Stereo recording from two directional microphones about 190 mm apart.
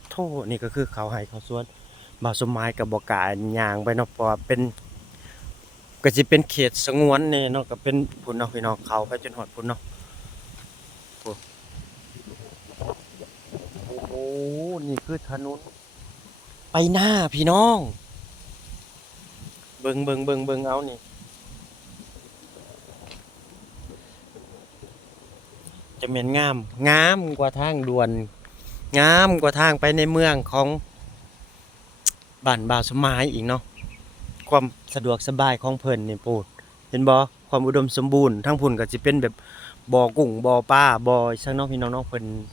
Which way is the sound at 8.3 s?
20° right (ahead or behind).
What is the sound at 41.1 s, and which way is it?
Speech, 20° right (ahead or behind).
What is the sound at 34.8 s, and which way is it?
Speech, 25° right (ahead or behind).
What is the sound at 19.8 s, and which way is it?
Speech, 5° right (ahead or behind).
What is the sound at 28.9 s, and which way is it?
Speech, 15° right (ahead or behind).